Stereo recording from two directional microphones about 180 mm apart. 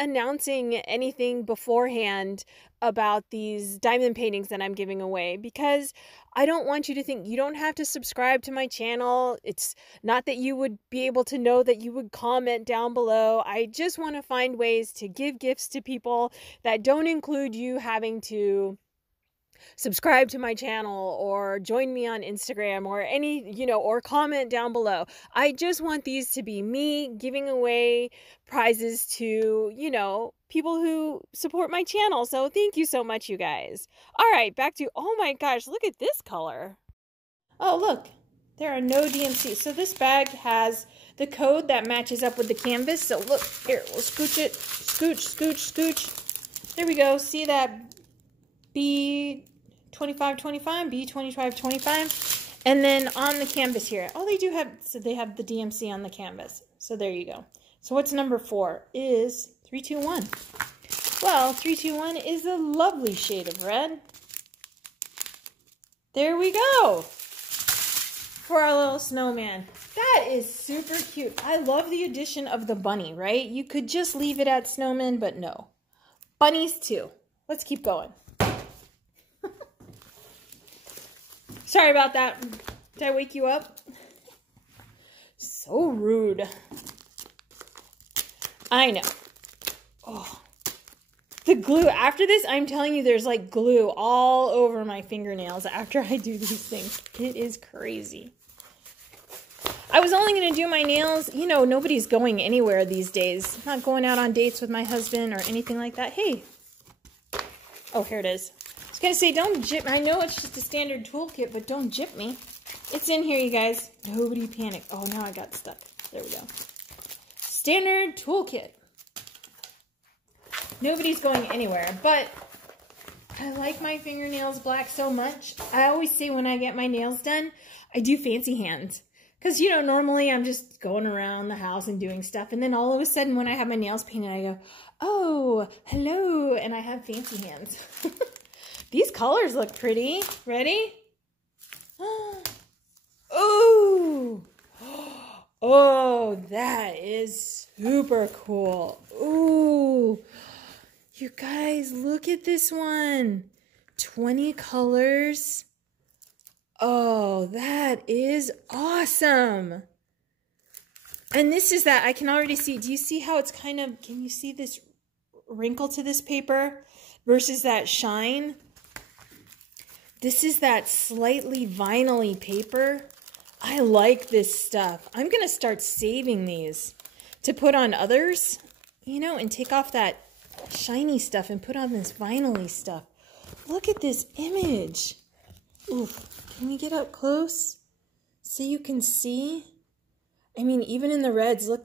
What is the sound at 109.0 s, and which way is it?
Speech, 10° right (ahead or behind).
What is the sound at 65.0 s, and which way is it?
Crumpling, 45° right (ahead or behind).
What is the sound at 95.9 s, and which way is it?
Speech, 10° right (ahead or behind).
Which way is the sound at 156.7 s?
30° right (ahead or behind).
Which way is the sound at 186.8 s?
20° right (ahead or behind).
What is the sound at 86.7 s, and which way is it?
Crumpling, 15° right (ahead or behind).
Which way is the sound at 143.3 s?
30° left (ahead or behind).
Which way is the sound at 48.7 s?
5° right (ahead or behind).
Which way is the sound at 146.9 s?
45° right (ahead or behind).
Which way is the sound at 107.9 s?
5° left (ahead or behind).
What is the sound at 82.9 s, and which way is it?
Speech, 40° left (ahead or behind).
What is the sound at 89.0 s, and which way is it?
Crumpling, 15° right (ahead or behind).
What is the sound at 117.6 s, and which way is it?
Speech, 35° left (ahead or behind).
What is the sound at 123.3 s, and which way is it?
A woman's voice, 45° left (ahead or behind).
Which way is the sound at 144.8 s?
40° left (ahead or behind).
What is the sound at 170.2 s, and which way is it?
Speech, 50° right (ahead or behind).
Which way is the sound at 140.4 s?
40° left (ahead or behind).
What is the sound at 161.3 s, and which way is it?
A woman's voice, 50° right (ahead or behind).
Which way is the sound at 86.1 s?
10° right (ahead or behind).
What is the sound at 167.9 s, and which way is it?
Speech, 35° right (ahead or behind).